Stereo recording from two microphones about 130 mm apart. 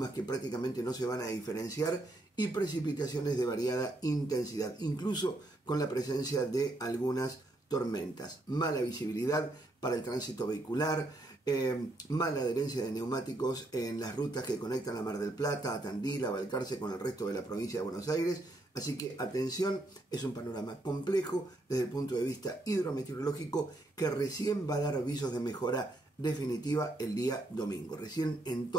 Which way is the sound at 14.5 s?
30° left (ahead or behind).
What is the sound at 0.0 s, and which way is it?
Speech, 30° left (ahead or behind).